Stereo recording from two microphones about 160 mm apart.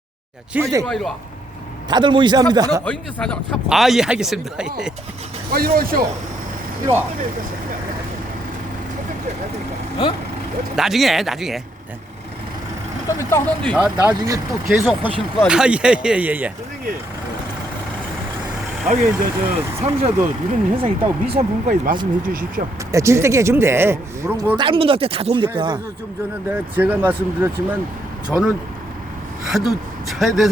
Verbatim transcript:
시스템 다들 모이셔야 합니다. 아, 예, 알겠습니다. 예. 아, 이리 오시오. 이리 와. 어? 나중에, 나중에. 네. 좀 이따 하던데. 나, 나중에 또 계속 하실 거 아니에요? 아, 예, 예, 예, 예. 선생님. 나중에 이제 저 사무실에도 이런 현상이 있다고 미산분까지 말씀해 주십시오. 야, 질때기에 주면 돼. 그런 거 다른 분들한테 다 도움 될까? 좀 전에 내가 제가 말씀드렸지만 저는 하도 차에 대해서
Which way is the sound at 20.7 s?
35° right (ahead or behind).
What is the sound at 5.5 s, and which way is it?
Speech, 65° right (ahead or behind).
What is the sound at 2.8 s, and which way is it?
Speech, 5° left (ahead or behind).